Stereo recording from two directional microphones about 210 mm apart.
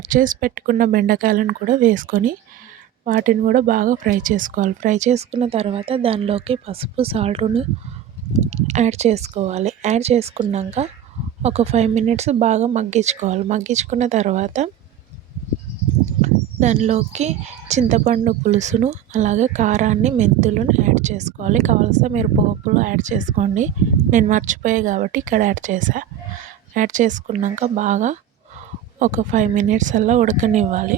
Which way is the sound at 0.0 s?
40° right (ahead or behind).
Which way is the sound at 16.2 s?
35° right (ahead or behind).